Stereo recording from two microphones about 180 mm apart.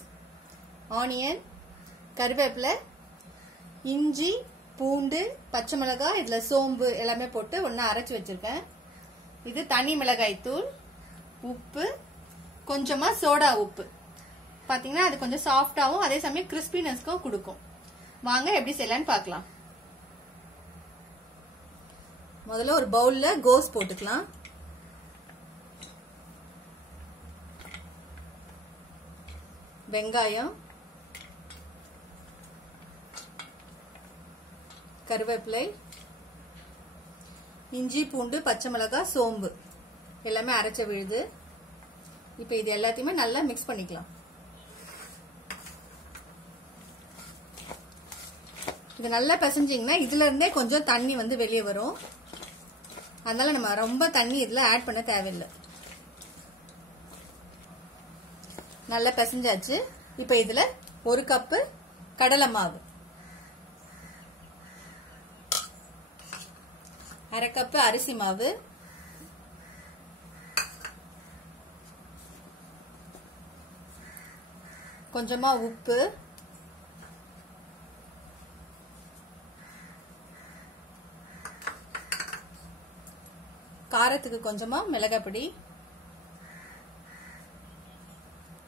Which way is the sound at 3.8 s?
20° right (ahead or behind).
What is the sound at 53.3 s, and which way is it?
A woman's voice, 20° left (ahead or behind).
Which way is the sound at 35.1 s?
25° left (ahead or behind).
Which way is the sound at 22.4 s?
20° left (ahead or behind).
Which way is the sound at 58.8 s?
20° left (ahead or behind).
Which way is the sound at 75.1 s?
25° left (ahead or behind).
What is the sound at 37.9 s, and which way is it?
A woman's voice, 25° left (ahead or behind).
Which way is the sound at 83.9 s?
15° left (ahead or behind).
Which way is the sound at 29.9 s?
25° left (ahead or behind).